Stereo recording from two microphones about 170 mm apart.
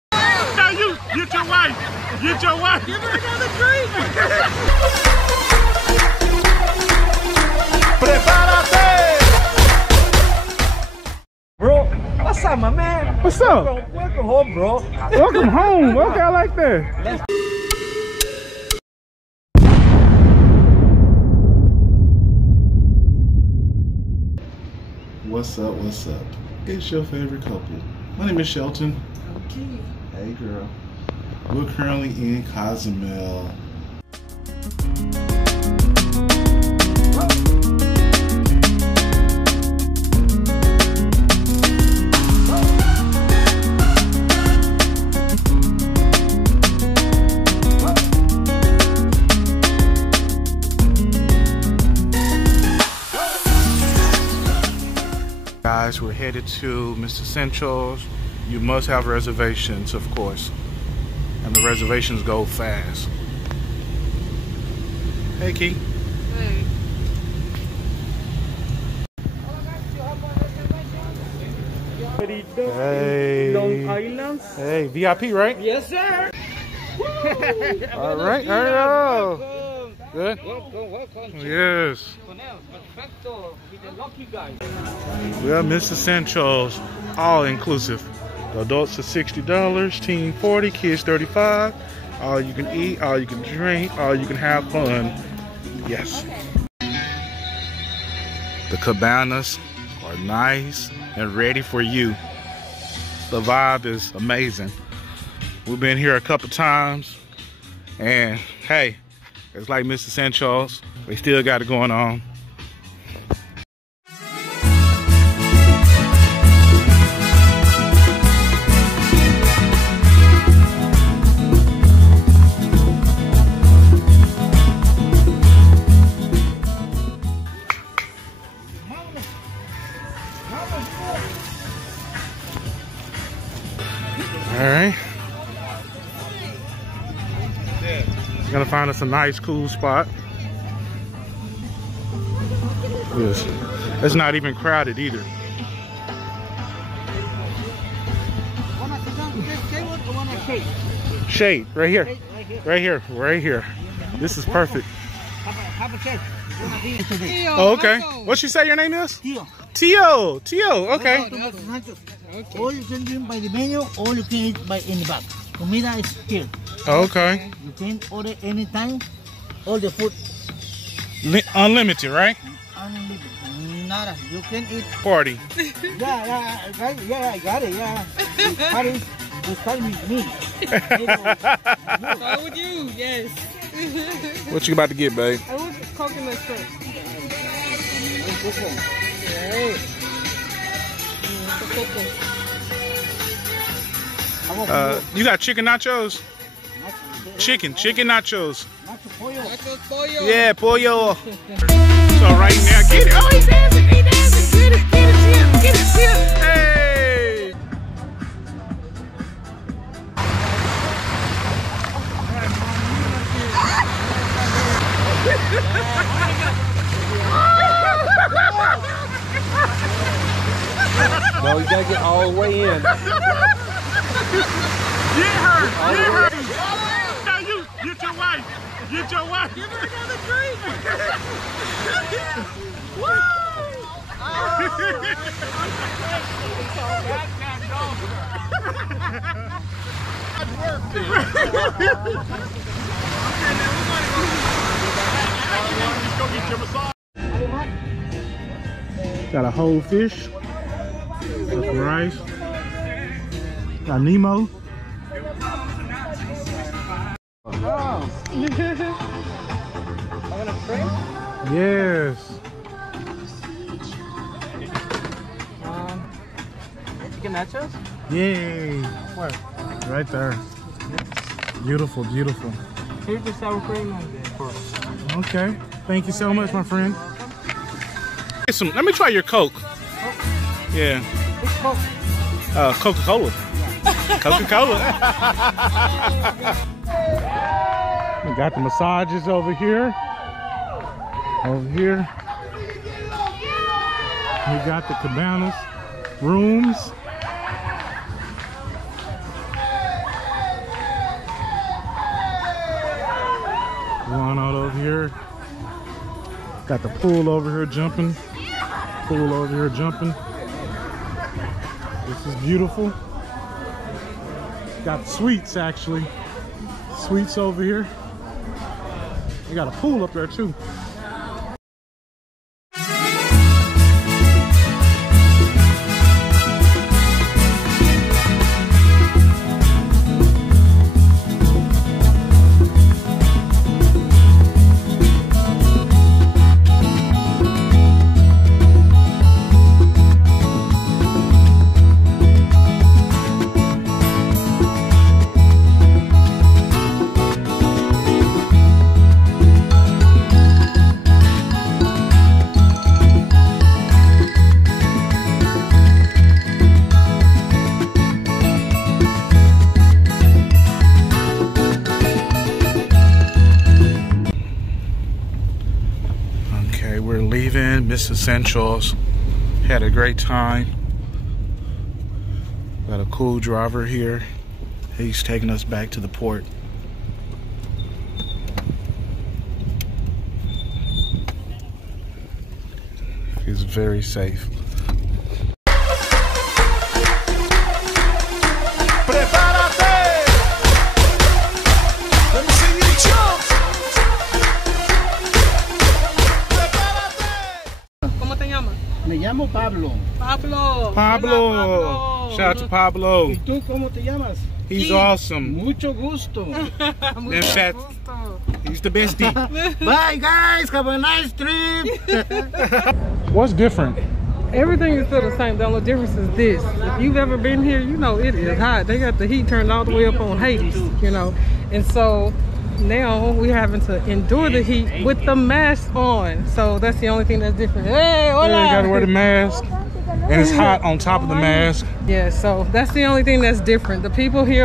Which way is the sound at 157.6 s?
10° right (ahead or behind).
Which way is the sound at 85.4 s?
15° left (ahead or behind).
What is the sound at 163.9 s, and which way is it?
Speech, 35° right (ahead or behind).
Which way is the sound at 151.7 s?
15° right (ahead or behind).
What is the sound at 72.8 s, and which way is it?
Speech, 5° right (ahead or behind).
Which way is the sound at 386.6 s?
Centre (ahead or behind).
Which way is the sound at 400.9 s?
10° left (ahead or behind).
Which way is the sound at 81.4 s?
10° right (ahead or behind).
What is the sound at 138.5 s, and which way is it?
Speech, 5° right (ahead or behind).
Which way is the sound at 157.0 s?
65° right (ahead or behind).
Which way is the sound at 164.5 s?
20° right (ahead or behind).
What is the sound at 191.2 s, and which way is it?
Music, 35° right (ahead or behind).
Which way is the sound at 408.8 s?
15° left (ahead or behind).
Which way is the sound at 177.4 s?
25° right (ahead or behind).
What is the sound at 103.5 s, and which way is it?
Speech, 5° right (ahead or behind).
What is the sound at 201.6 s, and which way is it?
Music, centre (ahead or behind).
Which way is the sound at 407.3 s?
10° left (ahead or behind).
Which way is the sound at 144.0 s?
10° left (ahead or behind).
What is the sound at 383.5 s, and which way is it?
Speech, 5° right (ahead or behind).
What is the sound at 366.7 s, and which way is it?
Speech, centre (ahead or behind).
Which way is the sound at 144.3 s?
Centre (ahead or behind).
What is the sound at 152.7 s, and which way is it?
Speech, 5° left (ahead or behind).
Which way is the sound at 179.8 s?
30° right (ahead or behind).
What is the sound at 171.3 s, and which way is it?
Speech, 5° left (ahead or behind).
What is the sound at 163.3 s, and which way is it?
Speech, 20° right (ahead or behind).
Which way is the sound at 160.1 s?
10° right (ahead or behind).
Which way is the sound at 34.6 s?
Centre (ahead or behind).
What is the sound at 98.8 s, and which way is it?
Speech, centre (ahead or behind).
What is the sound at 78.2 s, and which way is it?
Speech, 10° right (ahead or behind).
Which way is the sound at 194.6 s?
Centre (ahead or behind).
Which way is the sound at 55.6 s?
25° left (ahead or behind).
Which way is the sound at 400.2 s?
5° right (ahead or behind).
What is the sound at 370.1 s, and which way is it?
Speech, 10° right (ahead or behind).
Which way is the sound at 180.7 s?
5° right (ahead or behind).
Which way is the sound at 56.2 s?
10° left (ahead or behind).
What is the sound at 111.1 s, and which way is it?
Speech, 10° right (ahead or behind).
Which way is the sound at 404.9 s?
15° left (ahead or behind).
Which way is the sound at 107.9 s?
10° left (ahead or behind).